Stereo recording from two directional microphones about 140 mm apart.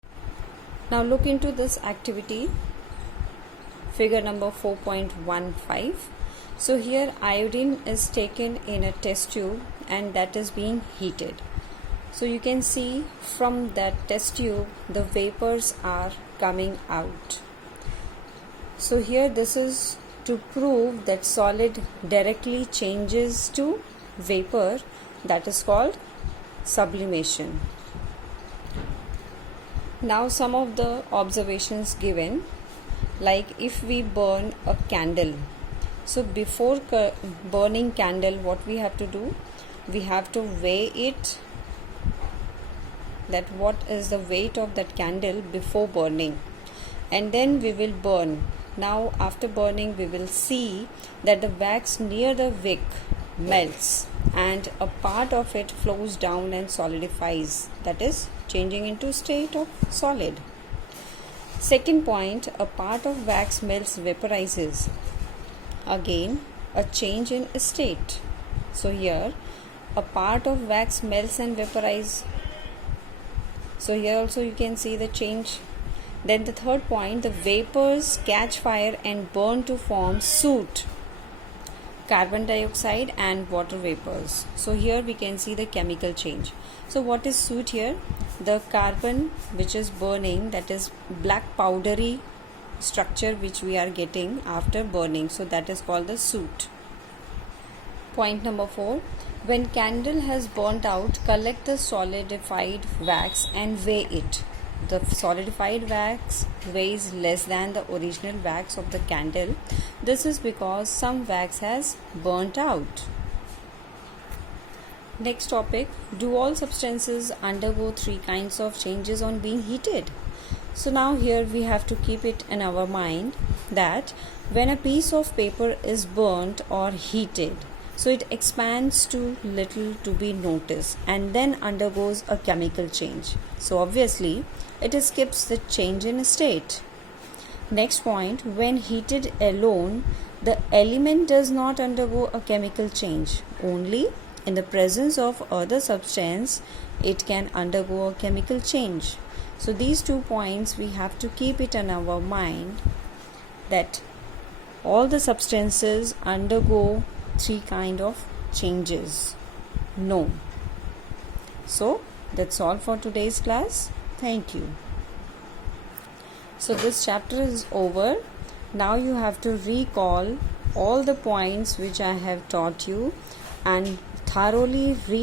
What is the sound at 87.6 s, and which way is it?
A woman's voice, 40° right (ahead or behind).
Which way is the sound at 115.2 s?
40° right (ahead or behind).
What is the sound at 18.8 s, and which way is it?
A woman's voice, 35° right (ahead or behind).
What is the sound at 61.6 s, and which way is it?
A woman's voice, 40° right (ahead or behind).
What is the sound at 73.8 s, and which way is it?
Speech, 40° right (ahead or behind).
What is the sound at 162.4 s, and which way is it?
Speech, 30° right (ahead or behind).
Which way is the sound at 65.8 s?
45° right (ahead or behind).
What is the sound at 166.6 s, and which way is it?
A woman's voice, 30° right (ahead or behind).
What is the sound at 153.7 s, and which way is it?
Speech, 30° right (ahead or behind).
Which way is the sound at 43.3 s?
40° right (ahead or behind).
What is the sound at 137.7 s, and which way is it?
A woman's voice, 30° right (ahead or behind).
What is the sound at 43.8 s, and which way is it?
A woman's voice, 40° right (ahead or behind).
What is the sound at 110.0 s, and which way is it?
Speech, 35° right (ahead or behind).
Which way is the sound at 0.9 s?
35° right (ahead or behind).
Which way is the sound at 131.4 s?
30° right (ahead or behind).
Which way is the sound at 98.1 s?
40° right (ahead or behind).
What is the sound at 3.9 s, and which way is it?
A woman's voice, 35° right (ahead or behind).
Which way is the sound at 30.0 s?
40° right (ahead or behind).